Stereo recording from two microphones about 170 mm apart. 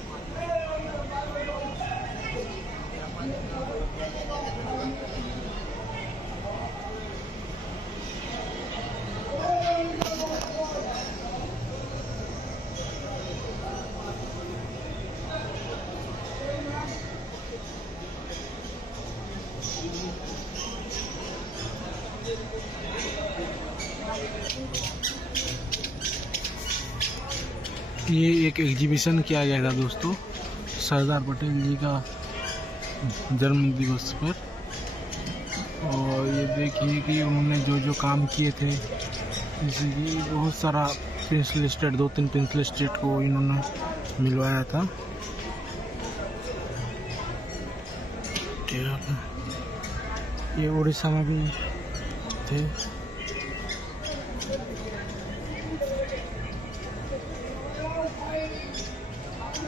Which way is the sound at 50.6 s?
25° right (ahead or behind).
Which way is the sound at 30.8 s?
5° right (ahead or behind).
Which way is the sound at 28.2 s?
5° right (ahead or behind).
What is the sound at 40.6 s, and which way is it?
Speech, 20° right (ahead or behind).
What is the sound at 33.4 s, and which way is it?
Speech, 5° right (ahead or behind).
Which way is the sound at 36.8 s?
10° right (ahead or behind).